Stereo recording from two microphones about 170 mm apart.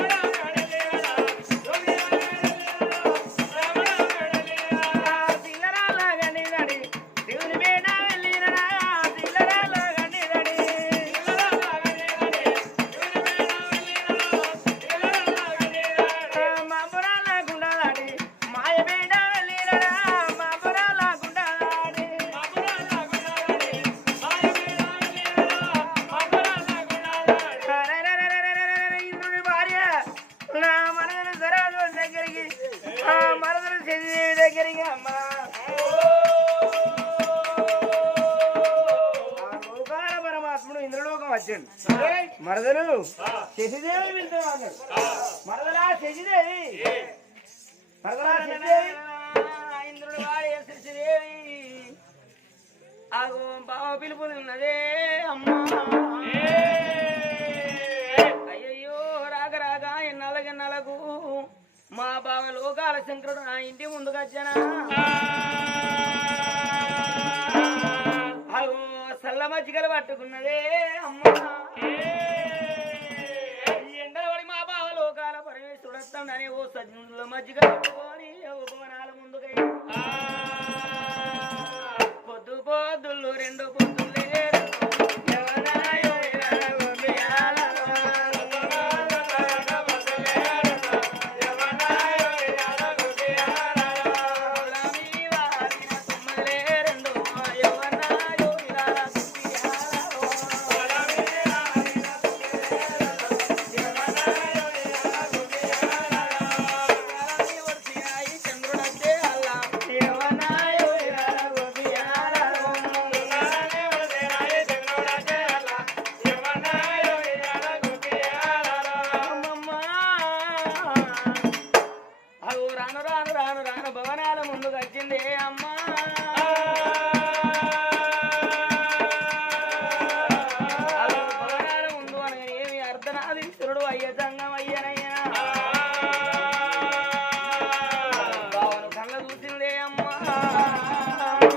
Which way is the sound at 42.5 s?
5° left (ahead or behind).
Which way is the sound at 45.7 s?
40° right (ahead or behind).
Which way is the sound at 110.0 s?
Centre (ahead or behind).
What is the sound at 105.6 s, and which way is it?
Music, centre (ahead or behind).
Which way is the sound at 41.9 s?
5° right (ahead or behind).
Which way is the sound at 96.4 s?
Centre (ahead or behind).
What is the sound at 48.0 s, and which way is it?
A man's voice, 45° right (ahead or behind).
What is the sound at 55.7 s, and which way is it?
Music, 5° left (ahead or behind).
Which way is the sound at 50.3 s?
Centre (ahead or behind).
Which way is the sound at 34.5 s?
5° left (ahead or behind).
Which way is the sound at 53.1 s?
10° left (ahead or behind).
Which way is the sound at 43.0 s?
5° left (ahead or behind).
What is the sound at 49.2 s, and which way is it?
Music, 5° right (ahead or behind).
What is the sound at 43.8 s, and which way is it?
Speech, 20° right (ahead or behind).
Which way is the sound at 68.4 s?
10° left (ahead or behind).